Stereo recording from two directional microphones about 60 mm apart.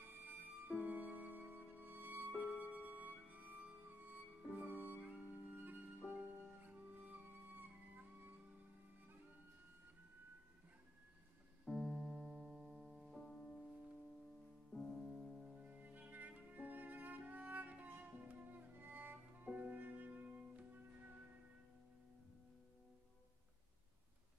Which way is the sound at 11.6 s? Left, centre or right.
Centre.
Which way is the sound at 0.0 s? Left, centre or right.
Right.